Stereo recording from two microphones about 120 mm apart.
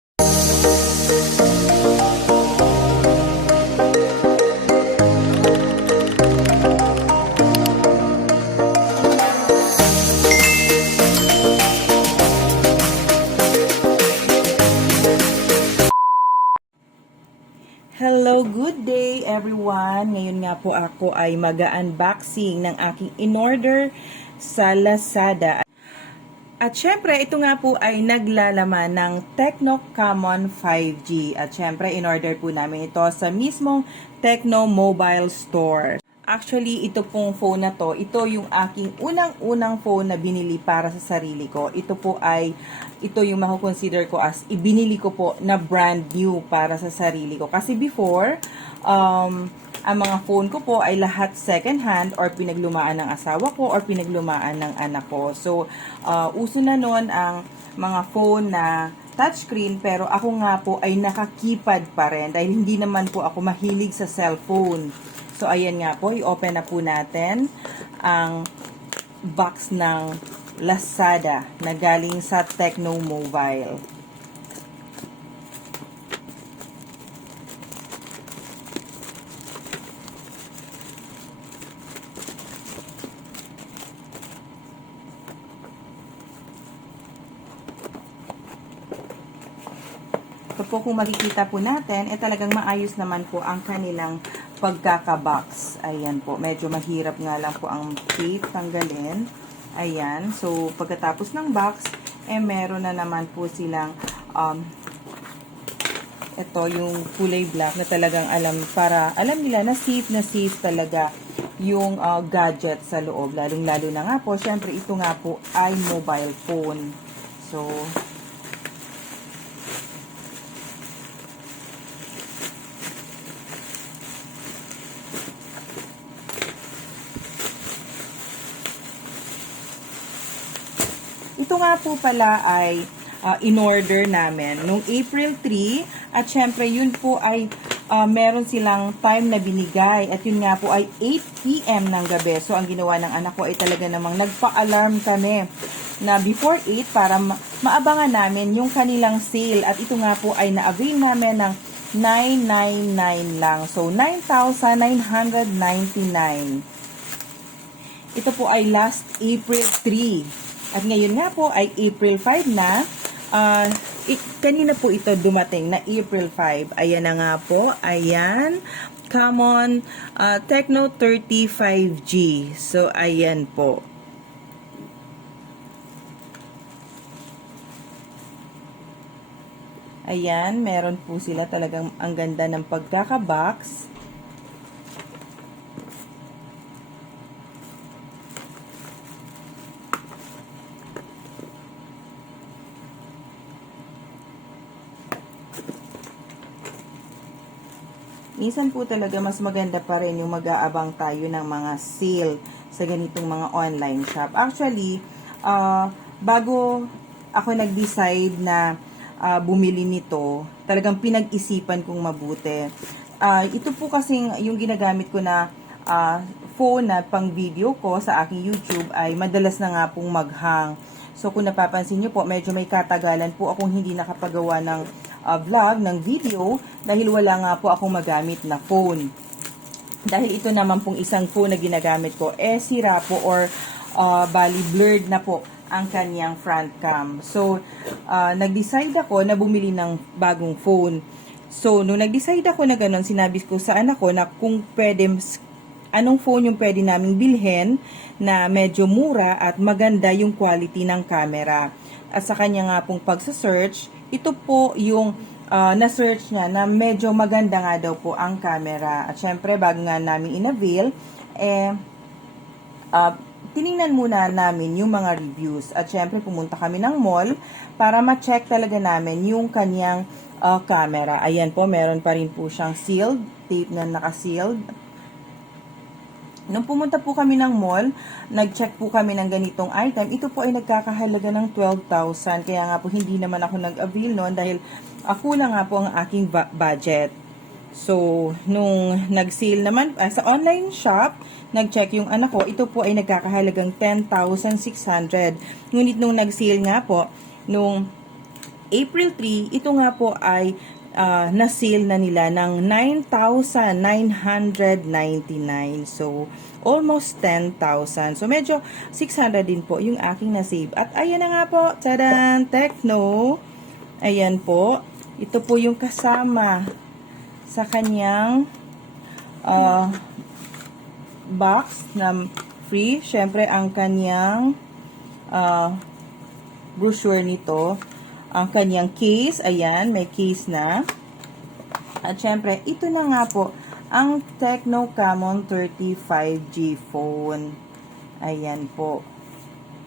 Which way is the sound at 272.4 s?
35° right (ahead or behind).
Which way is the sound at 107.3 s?
60° right (ahead or behind).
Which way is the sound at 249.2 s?
60° right (ahead or behind).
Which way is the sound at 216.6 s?
25° right (ahead or behind).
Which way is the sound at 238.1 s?
30° right (ahead or behind).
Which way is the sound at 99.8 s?
25° right (ahead or behind).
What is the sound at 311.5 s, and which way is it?
Speech, 45° right (ahead or behind).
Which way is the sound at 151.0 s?
40° right (ahead or behind).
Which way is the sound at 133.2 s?
55° right (ahead or behind).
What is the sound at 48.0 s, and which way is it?
Speech, 20° right (ahead or behind).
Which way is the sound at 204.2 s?
30° right (ahead or behind).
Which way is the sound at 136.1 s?
55° right (ahead or behind).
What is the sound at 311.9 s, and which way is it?
Speech, 70° right (ahead or behind).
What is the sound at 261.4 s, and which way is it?
A woman's voice, 30° right (ahead or behind).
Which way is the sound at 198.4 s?
30° right (ahead or behind).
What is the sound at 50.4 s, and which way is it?
A woman's voice, 40° right (ahead or behind).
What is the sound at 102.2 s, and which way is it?
Speech, 35° right (ahead or behind).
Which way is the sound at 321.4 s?
45° right (ahead or behind).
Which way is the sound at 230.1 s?
35° right (ahead or behind).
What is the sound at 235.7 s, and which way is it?
A woman's voice, 25° right (ahead or behind).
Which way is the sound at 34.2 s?
65° right (ahead or behind).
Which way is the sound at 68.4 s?
25° left (ahead or behind).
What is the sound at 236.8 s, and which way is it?
A woman's voice, 40° right (ahead or behind).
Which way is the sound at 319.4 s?
50° right (ahead or behind).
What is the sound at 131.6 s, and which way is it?
Speech, 35° right (ahead or behind).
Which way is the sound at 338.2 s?
30° right (ahead or behind).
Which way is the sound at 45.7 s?
45° right (ahead or behind).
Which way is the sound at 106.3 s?
40° right (ahead or behind).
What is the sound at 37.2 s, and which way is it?
A woman's voice, 45° right (ahead or behind).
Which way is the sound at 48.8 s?
40° right (ahead or behind).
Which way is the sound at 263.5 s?
30° right (ahead or behind).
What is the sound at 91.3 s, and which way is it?
Speech, 30° right (ahead or behind).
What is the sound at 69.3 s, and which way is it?
A woman's voice, 45° right (ahead or behind).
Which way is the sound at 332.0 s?
40° right (ahead or behind).